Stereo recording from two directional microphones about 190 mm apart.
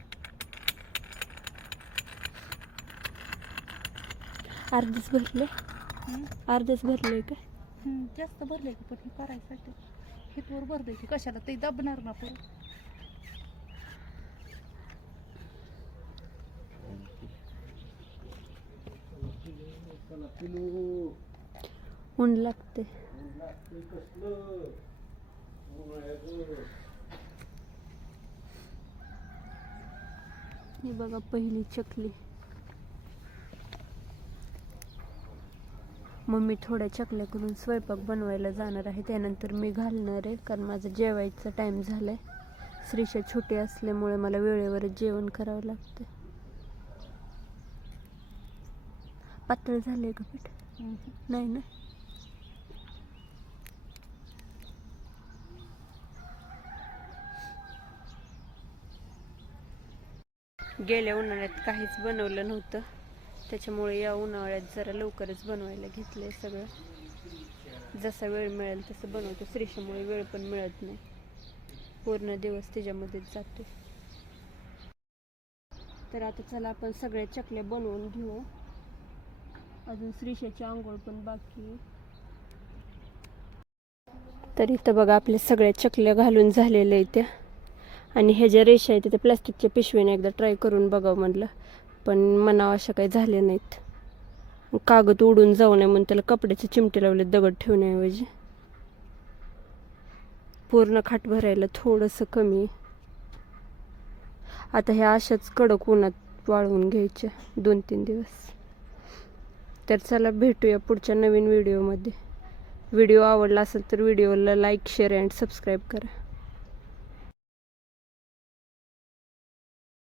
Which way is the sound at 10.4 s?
45° left (ahead or behind).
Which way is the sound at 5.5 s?
20° left (ahead or behind).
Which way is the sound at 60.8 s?
5° right (ahead or behind).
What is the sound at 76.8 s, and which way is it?
Speech, 55° left (ahead or behind).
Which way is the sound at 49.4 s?
15° right (ahead or behind).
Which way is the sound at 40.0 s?
20° right (ahead or behind).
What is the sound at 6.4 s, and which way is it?
Speech, 35° right (ahead or behind).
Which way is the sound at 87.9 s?
45° right (ahead or behind).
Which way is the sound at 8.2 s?
40° left (ahead or behind).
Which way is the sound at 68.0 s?
20° right (ahead or behind).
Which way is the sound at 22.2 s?
25° right (ahead or behind).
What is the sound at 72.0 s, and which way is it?
Speech, 25° right (ahead or behind).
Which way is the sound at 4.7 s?
30° right (ahead or behind).